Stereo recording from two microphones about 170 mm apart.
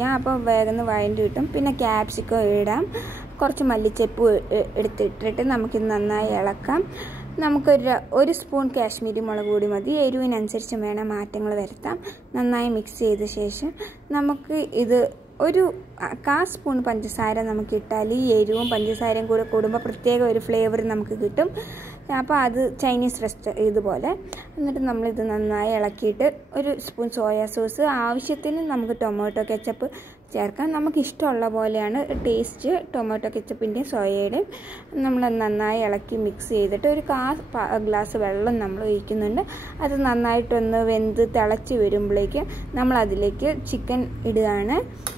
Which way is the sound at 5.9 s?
Centre (ahead or behind).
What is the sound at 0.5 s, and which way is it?
A woman's voice, 15° right (ahead or behind).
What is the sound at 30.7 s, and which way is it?
A woman's voice, 10° right (ahead or behind).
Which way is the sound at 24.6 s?
10° right (ahead or behind).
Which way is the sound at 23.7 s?
5° left (ahead or behind).